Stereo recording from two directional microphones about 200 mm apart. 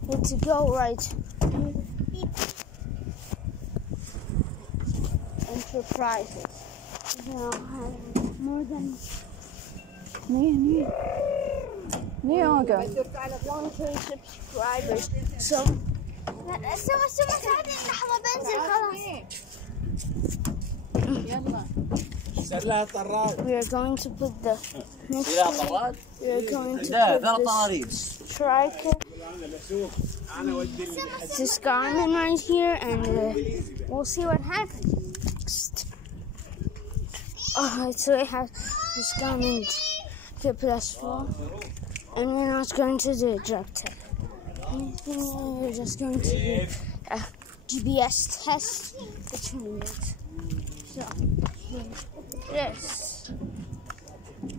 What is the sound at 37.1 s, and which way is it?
Babbling, 10° right (ahead or behind).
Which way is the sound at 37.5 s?
5° left (ahead or behind).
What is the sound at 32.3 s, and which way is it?
Speech, 15° left (ahead or behind).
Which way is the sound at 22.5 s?
25° right (ahead or behind).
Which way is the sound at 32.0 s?
5° left (ahead or behind).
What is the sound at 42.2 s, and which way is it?
Speech, 20° left (ahead or behind).